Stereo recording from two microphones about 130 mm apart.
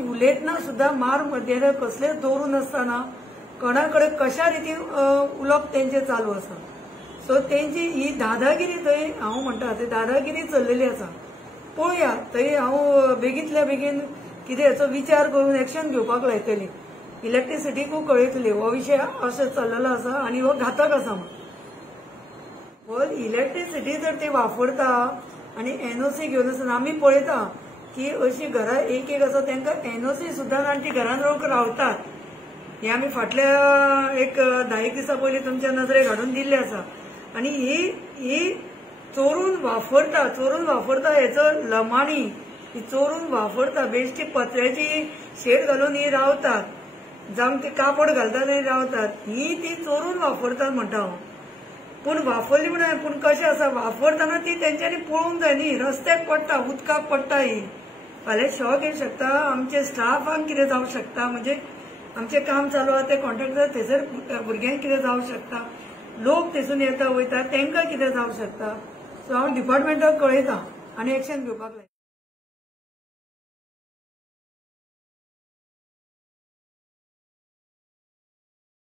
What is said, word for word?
उलयतना सुद्धा मार मध्येर कसलेच दवरून नासतना कोणाकडे कशा रितीन उलोवप तेंचे चालू आसा। सो तेंची ही दादागिरी थंय हांव म्हणटा ती दादागिरी चल्लेली आसा। पळोवया थंय हांव बेगींतल्या बेगीन कितें हाचो विचार करून एक्शन घेवपाक लायतली। इलेक्ट्रिसिटीकूय कळयतली हो विशय अशें चल्लेलो आसा आनी हो घातक आसा म्हणून। पण इलेक्ट्रिसिटी जर ते वापरता आनी एनओसी घेवन आसतना आमी पळयता की अशी घरां एक एक आसा तांकां एनओसी सुद्दां आनी ती घरांत रावंक रावतात। हे आमी फाटल्या एक धा एक दिसा पयलीं तुमच्या नजरेक हाडून दिल्ले आसा। आनी ही ही चोरून वापरता चोरून वापरता हेचो लमाणी ही चोरून वापरता बेश्टी पत्र्याची शेड घालून ही रावतात जावं ते कापड घालतात आनी रावतात ही ती चोरून वापरतात म्हणटा हांव। पूण वापरली म्हणून पूण कशें आसा वापरतना ती तेंच्यांनी पळोवंक जाय न्ही रस्त्याक पडटा उदकाक पडटा ही फाल्यां शॉक येवंक शकता आमच्या स्टाफांक कितें जावंक शकता म्हणजे आमचें काम चालू आसा ते कॉन्ट्रॅक्टर थंयसर भुरग्यांक कितें जावंक शकता लोक थंयसून येता वयता तांकां कितें जावंक शकता। सो हांव डिपार्टमेंटाक कळयतां आनी एक्शन घेवपाक लायता।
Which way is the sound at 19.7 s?
Centre (ahead or behind).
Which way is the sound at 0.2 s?
Centre (ahead or behind).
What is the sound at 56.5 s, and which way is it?
A man's voice, 25° right (ahead or behind).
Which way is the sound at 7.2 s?
Centre (ahead or behind).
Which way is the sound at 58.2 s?
15° right (ahead or behind).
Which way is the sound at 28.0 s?
Centre (ahead or behind).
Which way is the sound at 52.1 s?
15° right (ahead or behind).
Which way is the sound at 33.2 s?
20° right (ahead or behind).